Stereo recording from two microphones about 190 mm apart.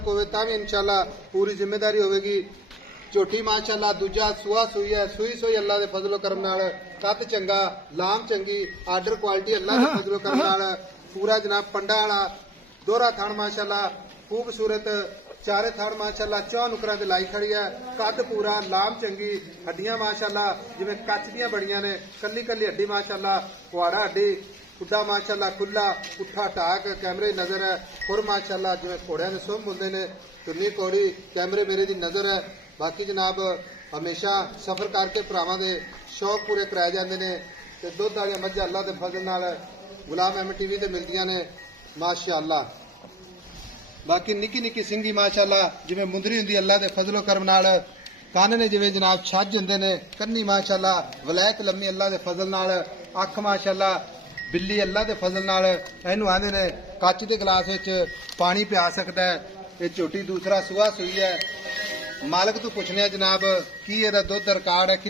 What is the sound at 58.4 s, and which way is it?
A man's voice, 20° left (ahead or behind).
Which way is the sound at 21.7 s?
10° right (ahead or behind).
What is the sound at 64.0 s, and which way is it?
A man's voice, 20° left (ahead or behind).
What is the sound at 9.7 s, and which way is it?
A man's voice, 10° right (ahead or behind).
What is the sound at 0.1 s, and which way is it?
Speech, 20° right (ahead or behind).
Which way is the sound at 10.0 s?
20° right (ahead or behind).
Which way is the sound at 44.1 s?
35° right (ahead or behind).